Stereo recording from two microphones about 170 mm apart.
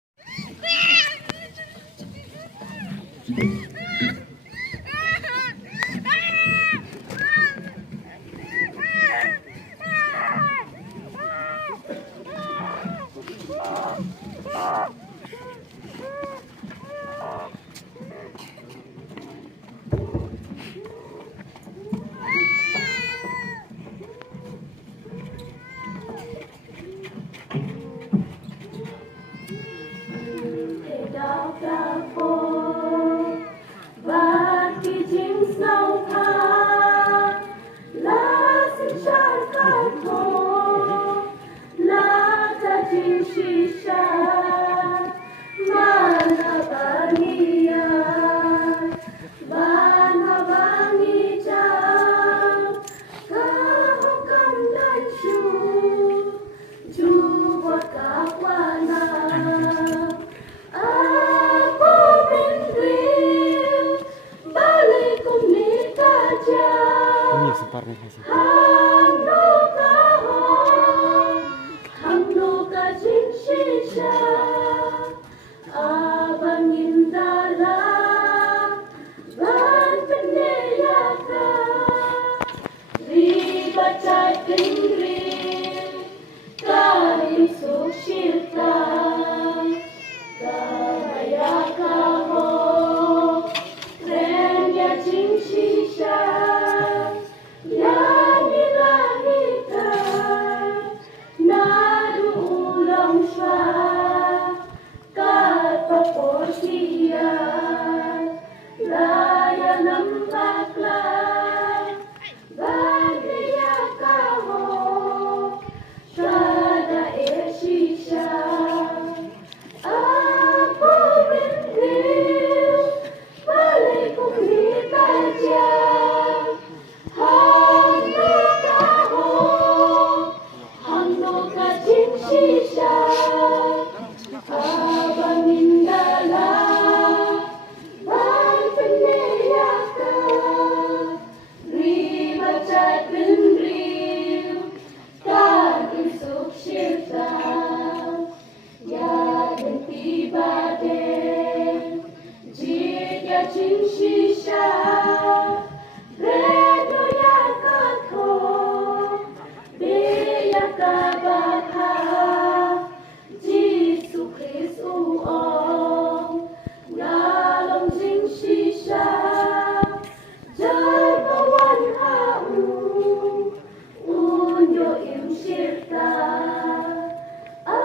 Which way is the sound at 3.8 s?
70° right (ahead or behind).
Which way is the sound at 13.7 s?
35° right (ahead or behind).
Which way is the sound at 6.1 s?
85° right.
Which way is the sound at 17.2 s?
10° left (ahead or behind).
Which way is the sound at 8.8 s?
60° right (ahead or behind).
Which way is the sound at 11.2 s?
40° right (ahead or behind).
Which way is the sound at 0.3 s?
50° right (ahead or behind).